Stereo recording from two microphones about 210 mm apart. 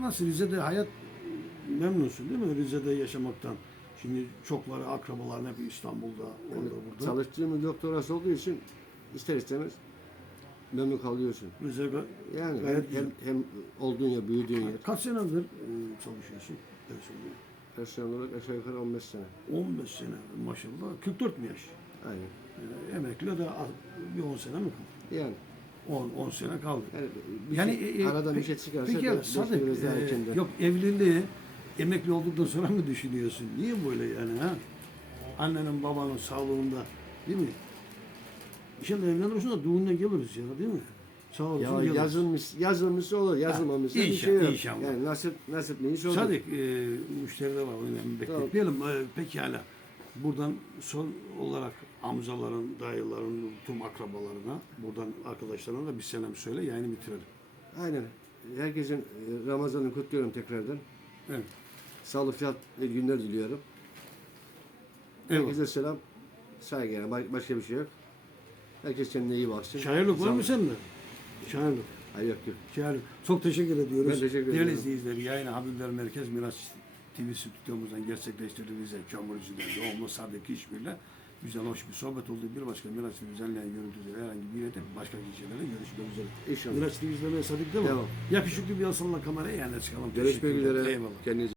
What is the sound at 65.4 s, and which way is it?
A man's voice, 15° left (ahead or behind).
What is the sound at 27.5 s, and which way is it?
A man's voice, 5° right (ahead or behind).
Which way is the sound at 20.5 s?
10° right (ahead or behind).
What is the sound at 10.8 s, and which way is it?
Speech, 15° left (ahead or behind).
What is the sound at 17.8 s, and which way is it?
Speech, 15° left (ahead or behind).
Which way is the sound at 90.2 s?
15° left (ahead or behind).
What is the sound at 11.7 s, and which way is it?
Speech, 10° right (ahead or behind).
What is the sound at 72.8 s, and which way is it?
A man's voice, 5° right (ahead or behind).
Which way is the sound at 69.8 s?
5° right (ahead or behind).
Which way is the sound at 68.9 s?
15° left (ahead or behind).